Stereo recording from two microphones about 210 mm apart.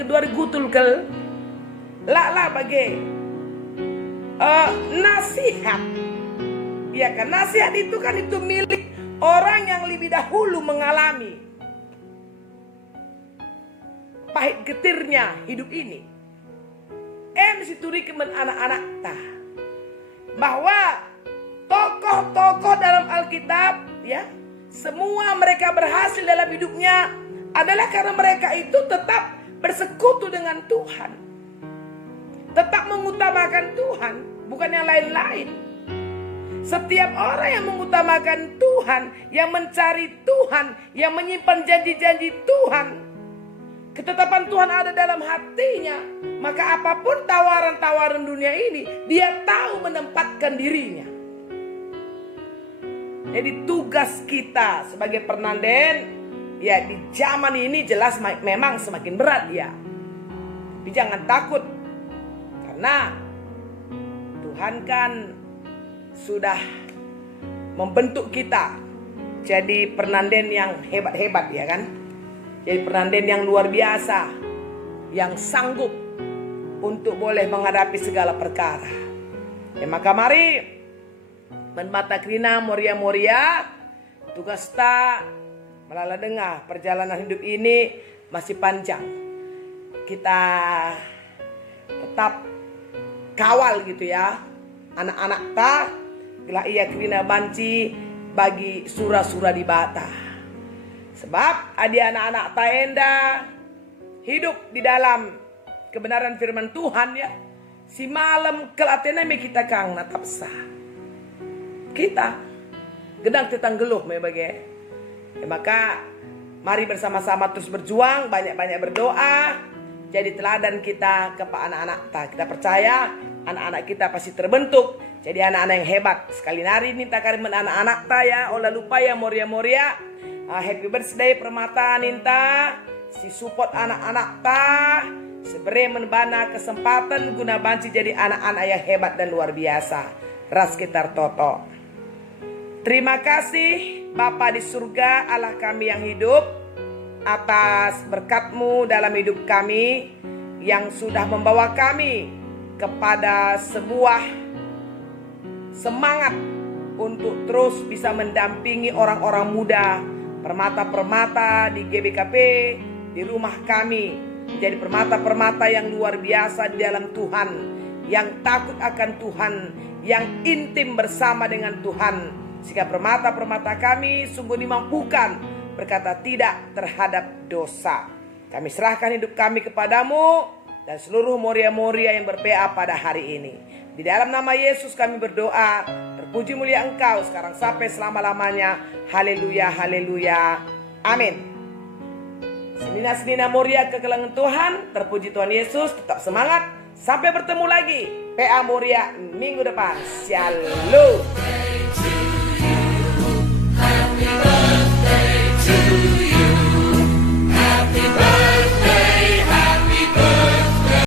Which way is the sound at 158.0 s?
20° right (ahead or behind).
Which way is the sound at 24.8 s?
20° right (ahead or behind).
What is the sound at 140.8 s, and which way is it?
Music, 15° right (ahead or behind).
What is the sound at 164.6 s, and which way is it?
A woman's voice, 15° right (ahead or behind).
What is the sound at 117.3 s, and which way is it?
Speech, 15° right (ahead or behind).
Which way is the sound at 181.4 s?
20° right (ahead or behind).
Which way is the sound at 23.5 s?
15° right (ahead or behind).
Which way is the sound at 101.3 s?
15° right (ahead or behind).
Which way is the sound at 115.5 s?
15° right (ahead or behind).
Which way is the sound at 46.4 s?
20° right (ahead or behind).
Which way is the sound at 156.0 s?
20° right (ahead or behind).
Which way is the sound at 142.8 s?
15° right (ahead or behind).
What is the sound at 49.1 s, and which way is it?
A woman's voice, 15° right (ahead or behind).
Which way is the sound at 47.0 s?
20° right (ahead or behind).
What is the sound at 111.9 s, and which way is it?
A woman's voice, 15° right (ahead or behind).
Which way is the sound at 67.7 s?
20° right (ahead or behind).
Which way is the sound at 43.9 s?
20° right (ahead or behind).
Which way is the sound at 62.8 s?
15° right (ahead or behind).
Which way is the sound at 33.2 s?
20° right (ahead or behind).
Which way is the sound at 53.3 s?
20° right (ahead or behind).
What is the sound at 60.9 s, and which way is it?
A woman's voice, 20° right (ahead or behind).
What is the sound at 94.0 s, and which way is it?
A woman's voice, 15° right (ahead or behind).